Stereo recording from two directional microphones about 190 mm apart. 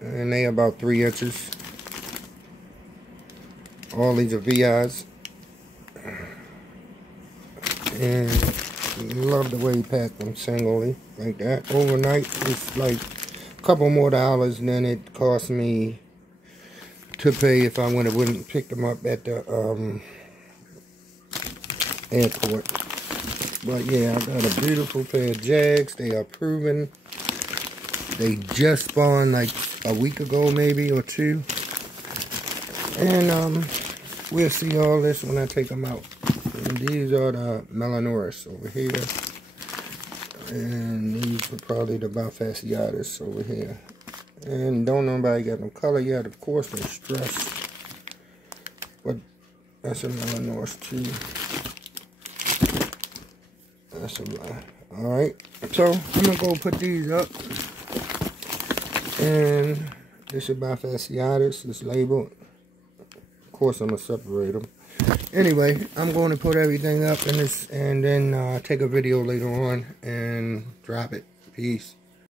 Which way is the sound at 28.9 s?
15° right (ahead or behind).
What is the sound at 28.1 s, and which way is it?
Speech, centre (ahead or behind).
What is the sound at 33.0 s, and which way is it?
Speech, 15° right (ahead or behind).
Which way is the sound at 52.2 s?
40° right (ahead or behind).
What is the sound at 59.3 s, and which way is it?
Speech, 5° right (ahead or behind).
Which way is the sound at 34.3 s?
15° right (ahead or behind).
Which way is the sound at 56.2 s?
20° right (ahead or behind).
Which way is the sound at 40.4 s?
Centre (ahead or behind).